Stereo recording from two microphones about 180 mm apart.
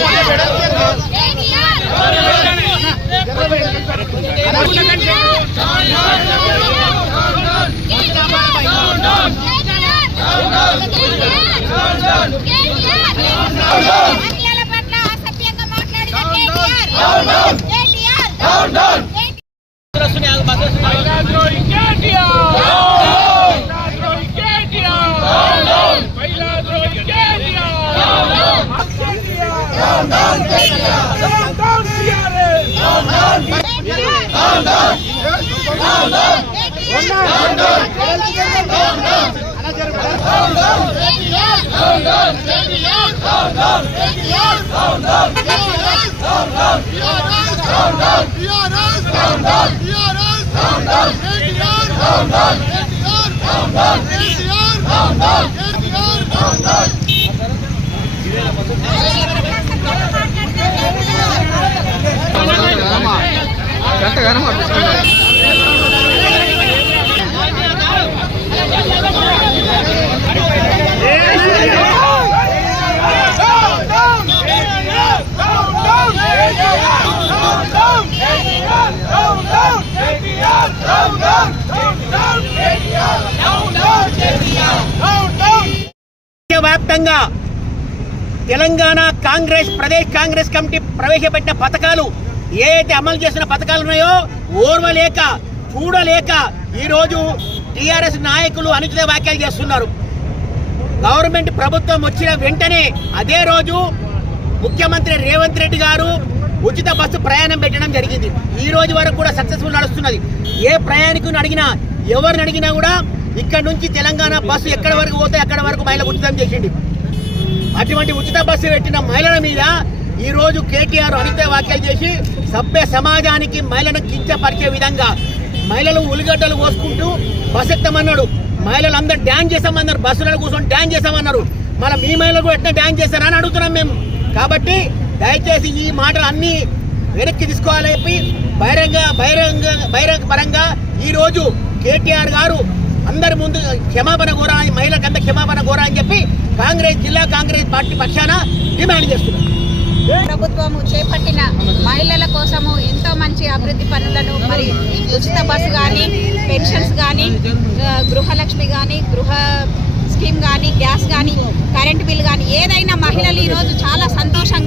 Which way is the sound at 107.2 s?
Centre (ahead or behind).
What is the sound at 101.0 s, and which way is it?
Speech, centre (ahead or behind).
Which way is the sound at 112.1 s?
Centre (ahead or behind).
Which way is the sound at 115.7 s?
5° right (ahead or behind).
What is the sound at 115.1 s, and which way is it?
Speech, 25° right (ahead or behind).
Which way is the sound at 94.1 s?
Centre (ahead or behind).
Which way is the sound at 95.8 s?
Centre (ahead or behind).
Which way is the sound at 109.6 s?
Centre (ahead or behind).